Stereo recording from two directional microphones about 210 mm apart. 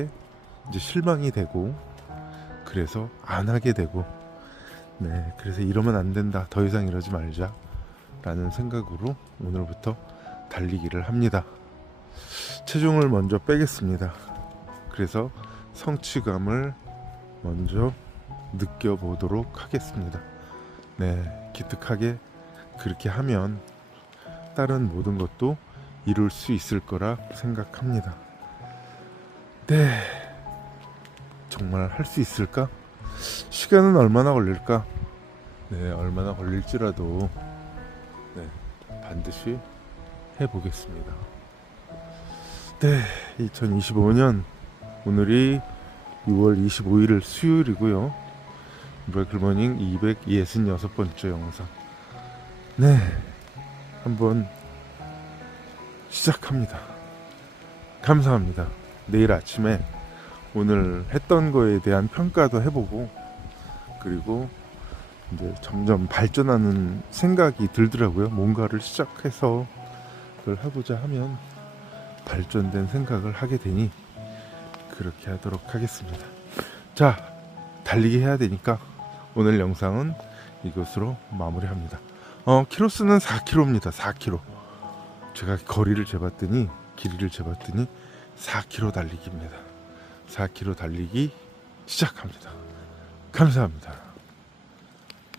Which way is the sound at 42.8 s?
10° right (ahead or behind).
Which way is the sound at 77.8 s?
5° right (ahead or behind).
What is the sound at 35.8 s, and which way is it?
Speech, 10° right (ahead or behind).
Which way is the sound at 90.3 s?
Centre (ahead or behind).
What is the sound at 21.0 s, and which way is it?
A man's voice, centre (ahead or behind).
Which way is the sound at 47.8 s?
10° right (ahead or behind).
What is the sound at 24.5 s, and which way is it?
Speech, 10° right (ahead or behind).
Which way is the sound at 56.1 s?
10° right (ahead or behind).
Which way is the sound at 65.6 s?
15° right (ahead or behind).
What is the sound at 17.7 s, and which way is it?
A man's voice, 10° right (ahead or behind).